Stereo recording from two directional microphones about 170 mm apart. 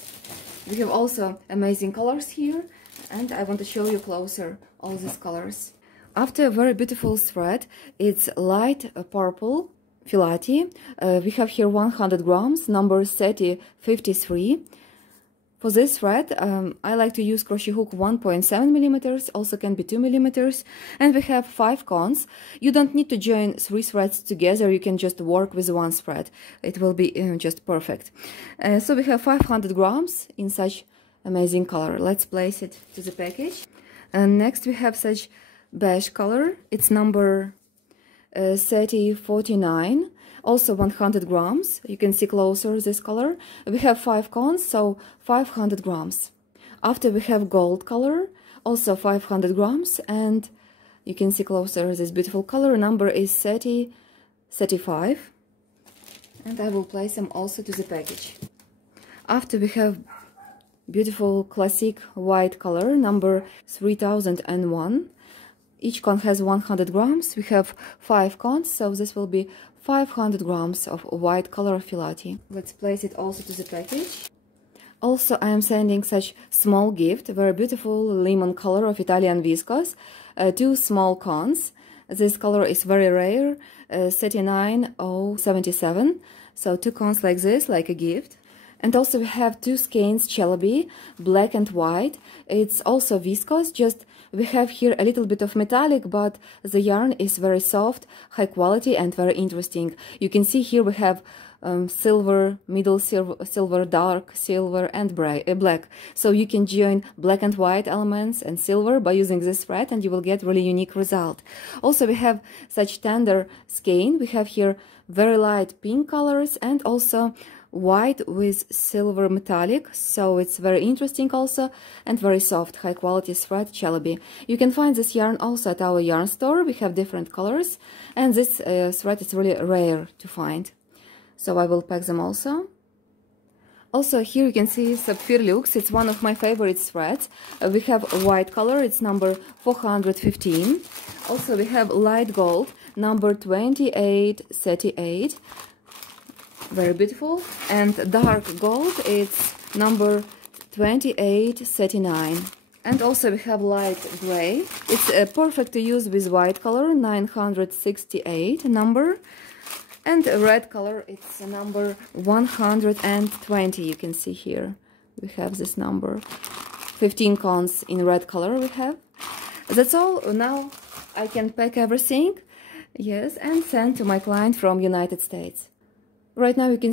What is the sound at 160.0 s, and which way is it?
Speech, 80° left.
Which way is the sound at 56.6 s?
50° left (ahead or behind).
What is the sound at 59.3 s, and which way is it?
Speech, 65° left (ahead or behind).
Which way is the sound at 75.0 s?
40° left (ahead or behind).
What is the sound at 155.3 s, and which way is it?
Speech, 45° left (ahead or behind).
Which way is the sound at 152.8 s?
75° left (ahead or behind).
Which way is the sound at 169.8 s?
70° left (ahead or behind).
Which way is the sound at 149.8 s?
50° left (ahead or behind).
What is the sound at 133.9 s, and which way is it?
Speech, 40° left (ahead or behind).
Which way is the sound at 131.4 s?
25° left (ahead or behind).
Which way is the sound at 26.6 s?
70° left (ahead or behind).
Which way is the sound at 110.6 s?
40° left (ahead or behind).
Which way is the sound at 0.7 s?
55° left (ahead or behind).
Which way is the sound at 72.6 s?
55° left (ahead or behind).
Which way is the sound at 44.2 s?
35° left (ahead or behind).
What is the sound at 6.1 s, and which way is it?
A woman's voice, 80° left.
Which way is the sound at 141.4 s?
80° left.